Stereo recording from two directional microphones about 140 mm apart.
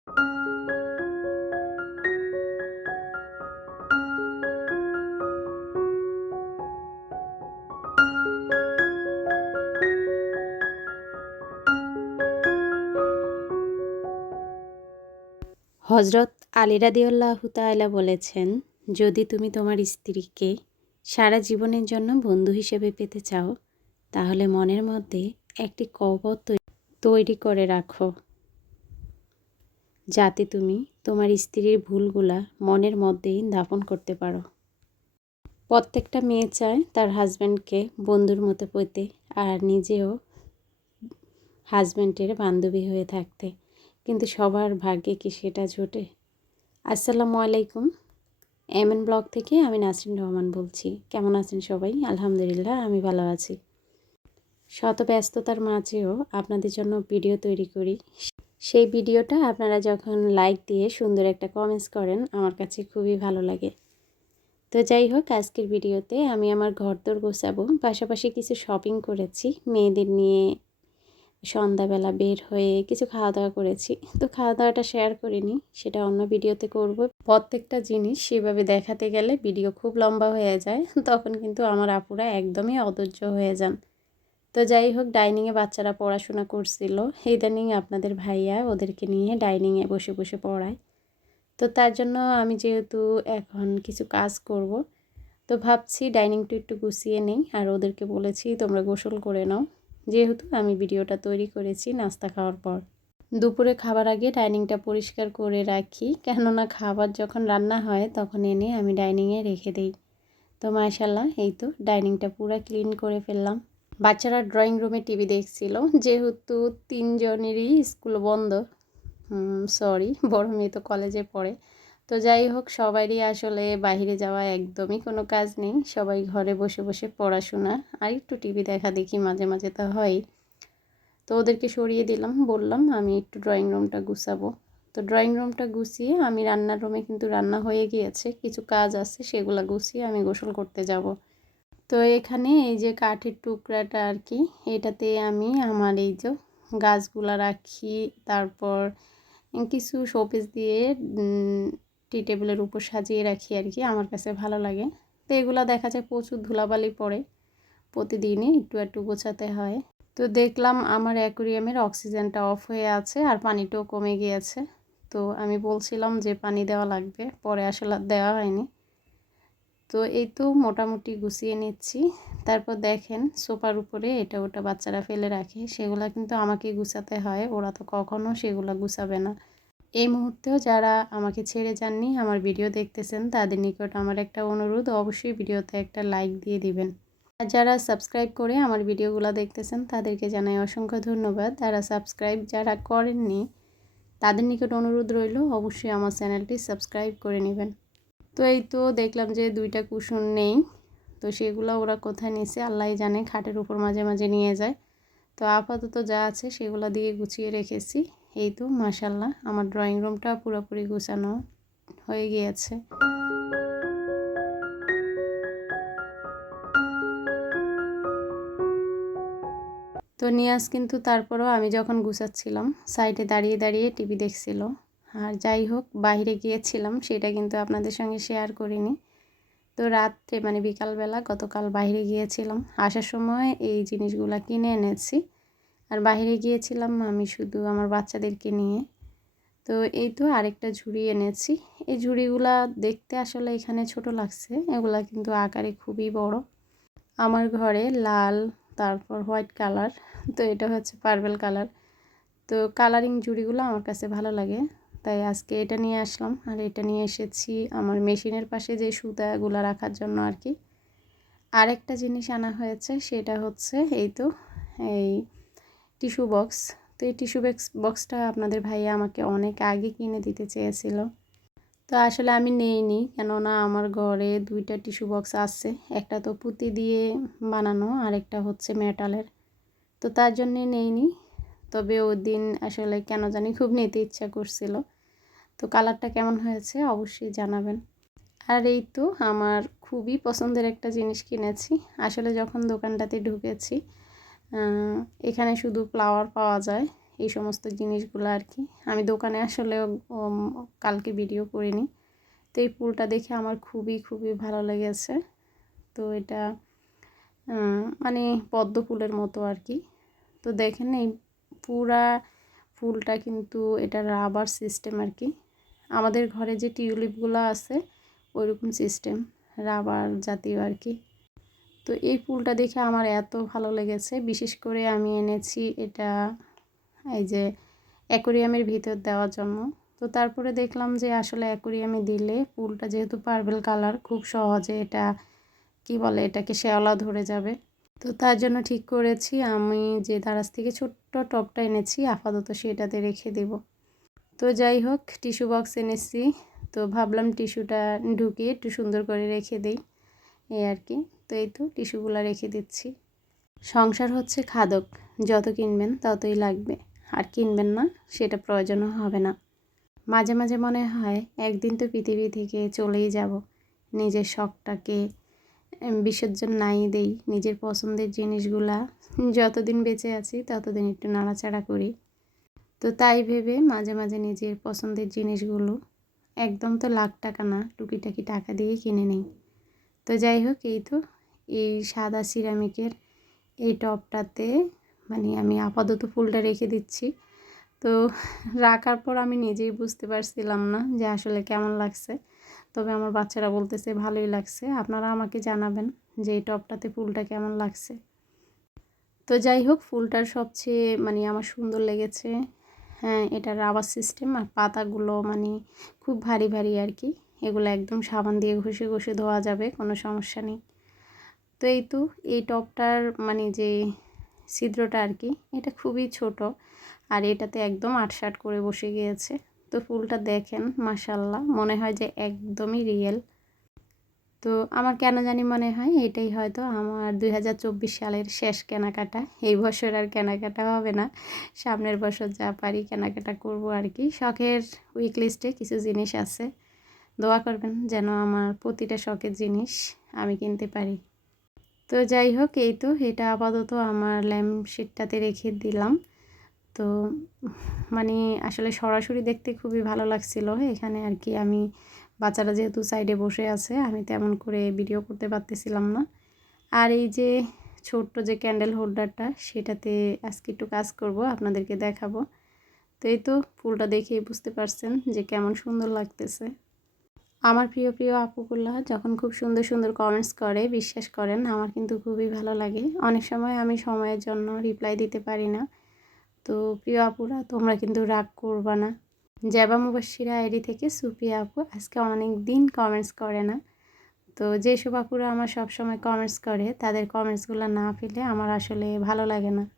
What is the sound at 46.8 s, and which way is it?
A woman's voice, 35° left (ahead or behind).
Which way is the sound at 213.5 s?
Centre (ahead or behind).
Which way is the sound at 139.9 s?
35° left (ahead or behind).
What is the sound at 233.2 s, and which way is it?
Speech, 25° left (ahead or behind).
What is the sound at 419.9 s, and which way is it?
Speech, 20° left (ahead or behind).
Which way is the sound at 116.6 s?
35° left (ahead or behind).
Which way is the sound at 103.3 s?
30° left (ahead or behind).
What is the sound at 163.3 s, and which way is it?
Speech, 25° left (ahead or behind).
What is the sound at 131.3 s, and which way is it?
A woman's voice, 35° left (ahead or behind).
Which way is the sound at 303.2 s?
25° left (ahead or behind).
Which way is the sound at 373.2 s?
25° left (ahead or behind).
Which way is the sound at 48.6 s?
40° left (ahead or behind).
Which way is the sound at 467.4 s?
25° left (ahead or behind).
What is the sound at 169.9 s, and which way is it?
Speech, 30° left (ahead or behind).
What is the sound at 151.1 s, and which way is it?
Speech, 25° left (ahead or behind).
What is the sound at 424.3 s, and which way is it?
Speech, 25° left (ahead or behind).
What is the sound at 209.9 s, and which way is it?
Speech, 25° left (ahead or behind).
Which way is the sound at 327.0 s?
25° left (ahead or behind).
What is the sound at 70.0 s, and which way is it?
A woman's voice, 40° left (ahead or behind).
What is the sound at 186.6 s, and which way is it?
Speech, 30° left (ahead or behind).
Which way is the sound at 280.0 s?
30° left (ahead or behind).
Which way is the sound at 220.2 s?
25° left (ahead or behind).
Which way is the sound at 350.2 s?
25° left (ahead or behind).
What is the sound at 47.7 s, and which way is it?
Speech, 25° left (ahead or behind).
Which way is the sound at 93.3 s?
45° left (ahead or behind).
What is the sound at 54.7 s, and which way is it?
A woman's voice, 35° left (ahead or behind).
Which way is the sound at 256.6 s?
25° left (ahead or behind).